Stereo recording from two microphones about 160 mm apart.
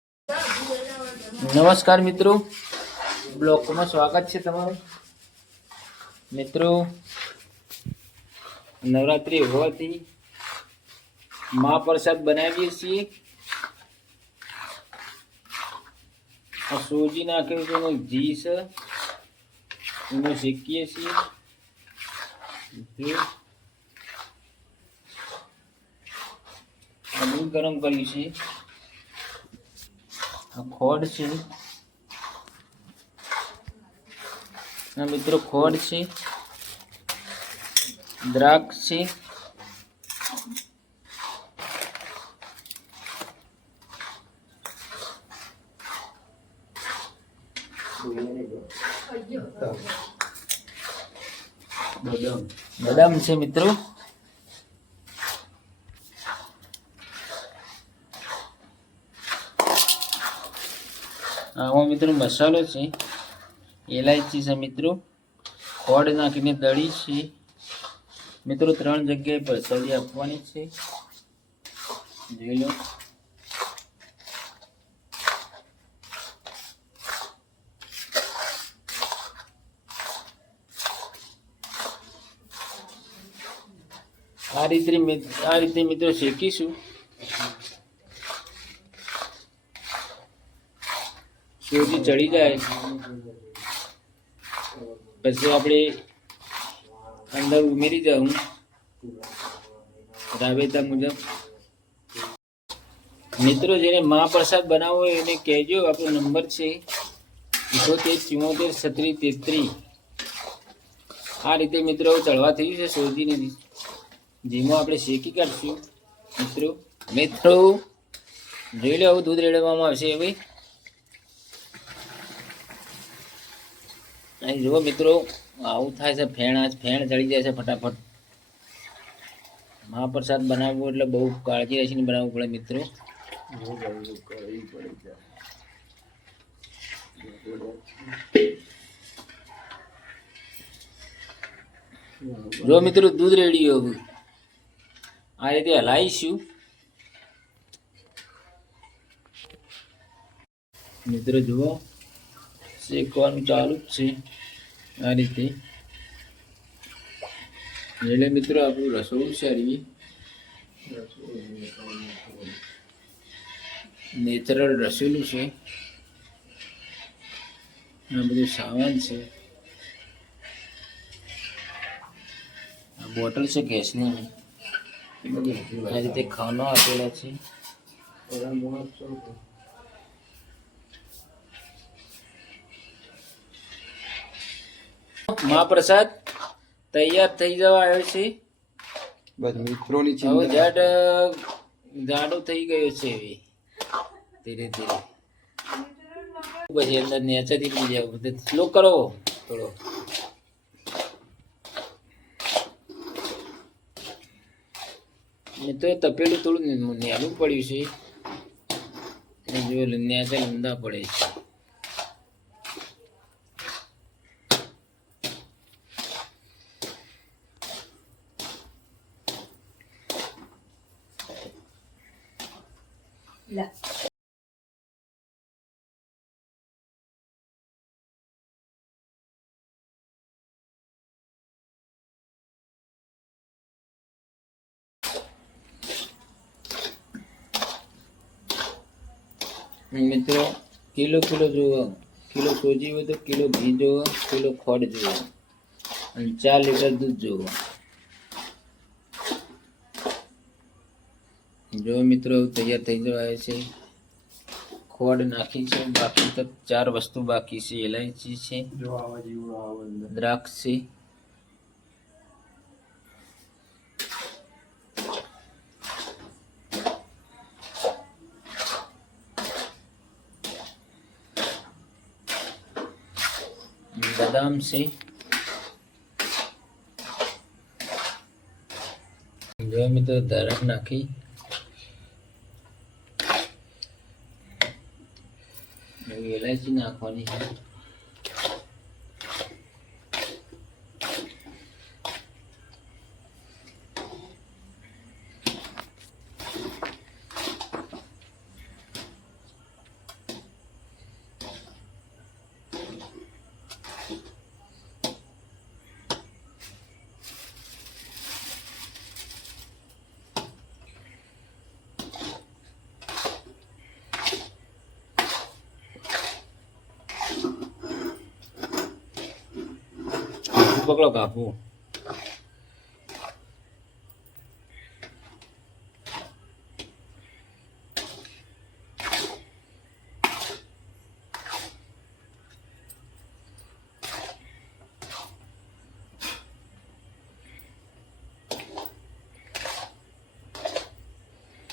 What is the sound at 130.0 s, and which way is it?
A man's voice, 10° left (ahead or behind).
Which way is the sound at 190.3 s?
10° left (ahead or behind).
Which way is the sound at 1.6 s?
5° left (ahead or behind).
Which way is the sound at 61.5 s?
5° left (ahead or behind).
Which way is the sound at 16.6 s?
5° left (ahead or behind).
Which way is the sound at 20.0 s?
5° left (ahead or behind).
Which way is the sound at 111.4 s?
15° left (ahead or behind).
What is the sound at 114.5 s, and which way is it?
Speech, 15° left (ahead or behind).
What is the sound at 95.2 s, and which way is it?
Speech, 10° left (ahead or behind).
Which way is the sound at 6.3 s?
10° left (ahead or behind).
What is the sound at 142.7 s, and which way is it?
Speech, 5° left (ahead or behind).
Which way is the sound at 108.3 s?
10° left (ahead or behind).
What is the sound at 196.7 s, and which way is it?
Speech, 10° left (ahead or behind).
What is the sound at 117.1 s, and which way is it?
A man's voice, centre (ahead or behind).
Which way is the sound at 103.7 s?
10° left (ahead or behind).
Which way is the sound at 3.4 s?
20° left (ahead or behind).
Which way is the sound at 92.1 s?
10° left (ahead or behind).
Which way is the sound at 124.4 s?
5° left (ahead or behind).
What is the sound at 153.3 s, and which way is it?
Speech, 5° left (ahead or behind).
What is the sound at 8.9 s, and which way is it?
Speech, 5° right (ahead or behind).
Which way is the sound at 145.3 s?
5° left (ahead or behind).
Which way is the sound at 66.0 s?
5° left (ahead or behind).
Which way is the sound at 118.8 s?
Centre (ahead or behind).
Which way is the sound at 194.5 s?
20° left (ahead or behind).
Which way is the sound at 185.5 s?
10° left (ahead or behind).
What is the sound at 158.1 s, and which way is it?
Speech, 15° left (ahead or behind).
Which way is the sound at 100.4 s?
15° left (ahead or behind).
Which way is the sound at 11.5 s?
Centre (ahead or behind).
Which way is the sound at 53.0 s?
10° left (ahead or behind).